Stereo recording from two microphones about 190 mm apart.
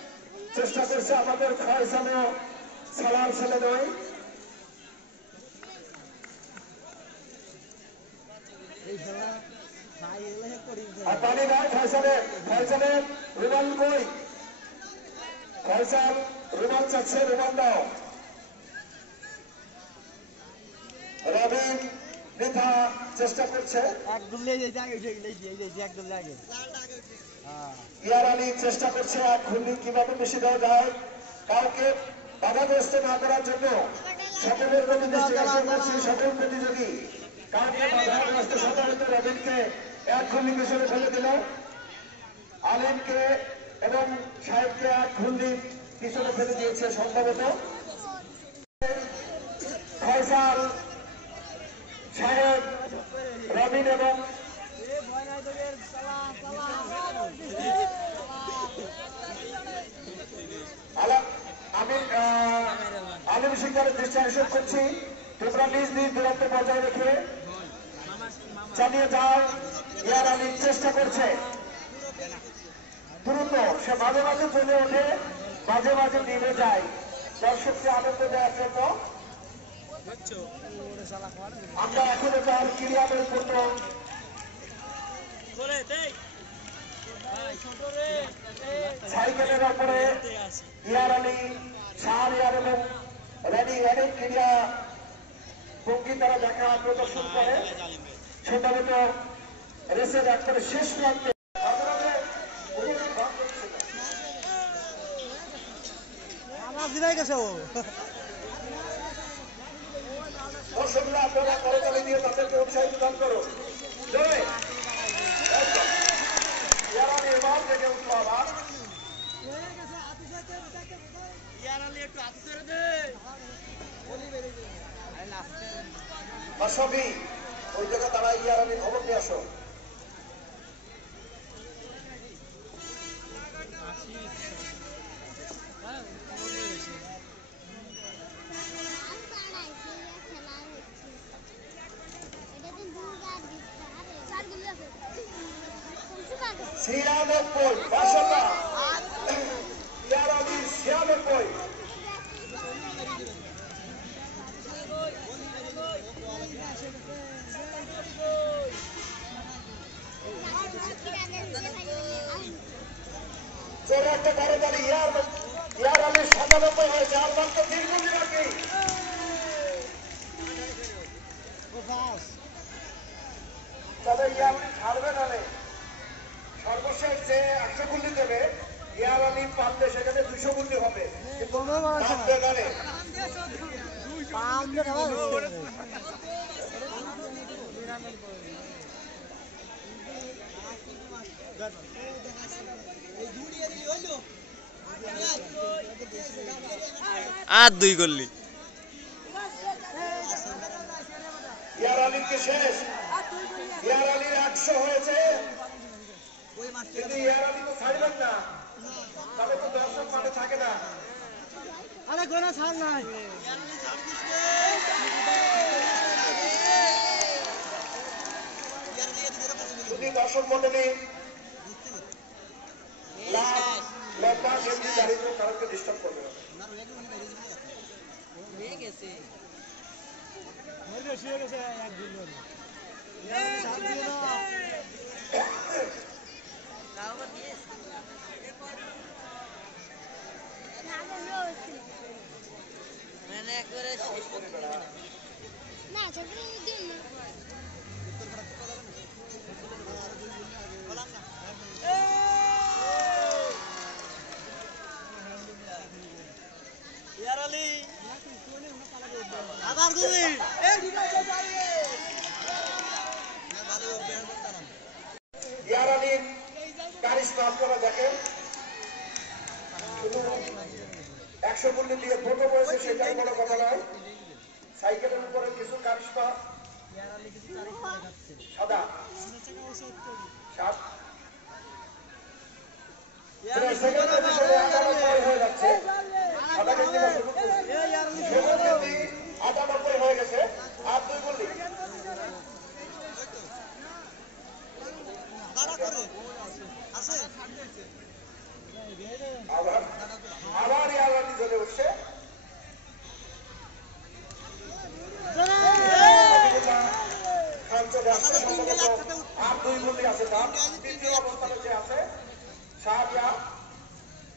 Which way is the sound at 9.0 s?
55° left (ahead or behind).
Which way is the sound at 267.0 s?
60° right (ahead or behind).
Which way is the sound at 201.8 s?
45° right (ahead or behind).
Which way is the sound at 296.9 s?
15° left (ahead or behind).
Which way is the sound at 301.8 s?
55° right (ahead or behind).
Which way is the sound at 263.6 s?
25° left (ahead or behind).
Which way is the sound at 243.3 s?
30° right (ahead or behind).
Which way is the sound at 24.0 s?
30° left (ahead or behind).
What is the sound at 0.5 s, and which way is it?
Speech, 50° right (ahead or behind).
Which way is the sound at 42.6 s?
60° right (ahead or behind).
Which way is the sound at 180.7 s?
60° right (ahead or behind).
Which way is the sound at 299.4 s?
65° right (ahead or behind).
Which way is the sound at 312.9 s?
70° right (ahead or behind).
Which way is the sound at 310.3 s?
40° right (ahead or behind).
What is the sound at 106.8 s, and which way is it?
Speech, 15° left (ahead or behind).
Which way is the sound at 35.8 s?
65° right (ahead or behind).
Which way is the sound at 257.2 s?
35° right (ahead or behind).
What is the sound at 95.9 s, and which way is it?
A man's voice, 60° right (ahead or behind).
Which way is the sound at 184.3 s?
15° left (ahead or behind).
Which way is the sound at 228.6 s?
60° right (ahead or behind).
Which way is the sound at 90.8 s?
60° right (ahead or behind).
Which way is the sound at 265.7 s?
55° right (ahead or behind).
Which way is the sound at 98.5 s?
60° right (ahead or behind).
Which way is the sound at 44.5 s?
65° right (ahead or behind).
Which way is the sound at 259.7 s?
35° left (ahead or behind).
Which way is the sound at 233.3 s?
50° left (ahead or behind).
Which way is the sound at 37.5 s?
60° right (ahead or behind).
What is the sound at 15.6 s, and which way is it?
A man's voice, 65° right (ahead or behind).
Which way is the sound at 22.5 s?
55° right (ahead or behind).